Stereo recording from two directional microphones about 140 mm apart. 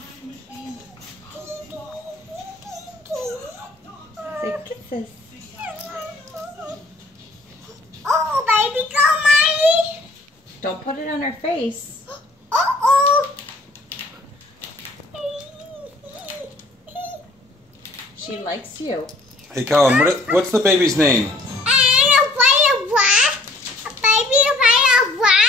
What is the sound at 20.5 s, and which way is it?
Speech, 5° left (ahead or behind).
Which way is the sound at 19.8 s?
15° right (ahead or behind).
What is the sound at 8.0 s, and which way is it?
Child singing, 15° right (ahead or behind).